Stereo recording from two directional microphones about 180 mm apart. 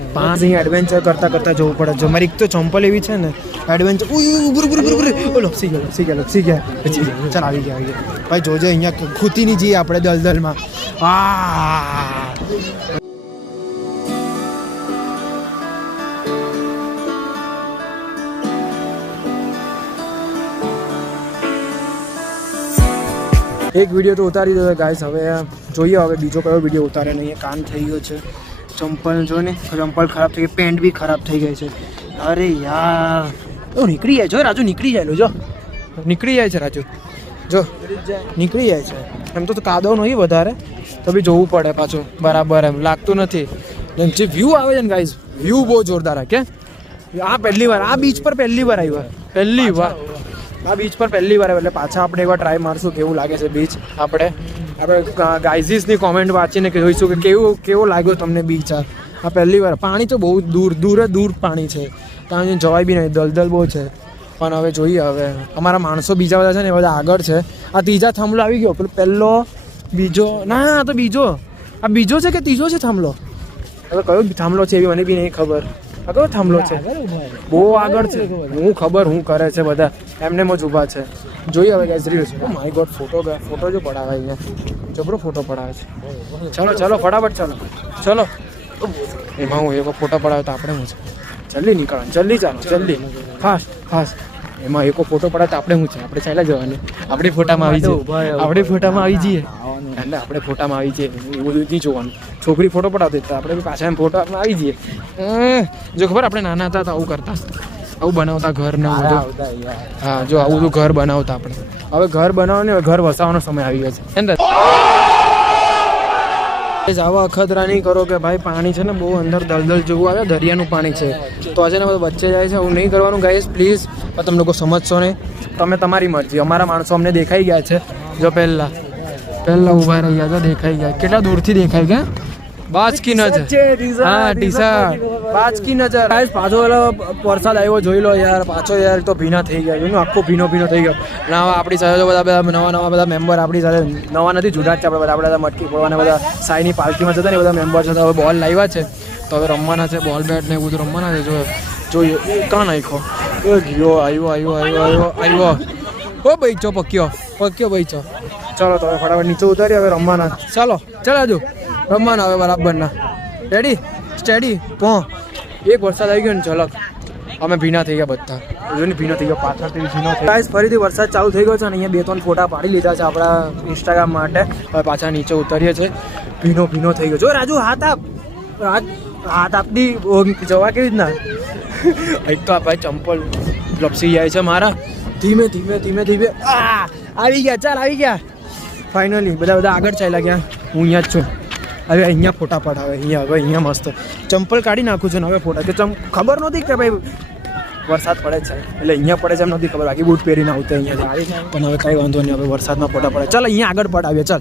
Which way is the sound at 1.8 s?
10° left (ahead or behind).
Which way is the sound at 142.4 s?
30° left (ahead or behind).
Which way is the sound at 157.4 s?
20° left (ahead or behind).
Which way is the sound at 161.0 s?
10° left (ahead or behind).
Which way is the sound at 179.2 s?
15° right (ahead or behind).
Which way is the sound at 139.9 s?
15° right (ahead or behind).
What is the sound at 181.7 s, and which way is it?
Speech, 15° right (ahead or behind).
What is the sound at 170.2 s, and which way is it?
Speech, 15° right (ahead or behind).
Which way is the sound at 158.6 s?
15° right (ahead or behind).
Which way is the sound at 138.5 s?
20° left (ahead or behind).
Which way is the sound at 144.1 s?
5° right (ahead or behind).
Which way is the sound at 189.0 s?
15° right (ahead or behind).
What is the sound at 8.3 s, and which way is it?
Speech, 20° left (ahead or behind).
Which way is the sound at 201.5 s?
30° left (ahead or behind).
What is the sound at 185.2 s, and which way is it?
Speech, 25° right (ahead or behind).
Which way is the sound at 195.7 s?
15° right (ahead or behind).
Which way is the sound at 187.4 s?
5° left (ahead or behind).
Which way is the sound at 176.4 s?
15° right (ahead or behind).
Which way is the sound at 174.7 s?
10° left (ahead or behind).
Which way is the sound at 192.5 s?
20° left (ahead or behind).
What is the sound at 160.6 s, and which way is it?
Speech, 30° right (ahead or behind).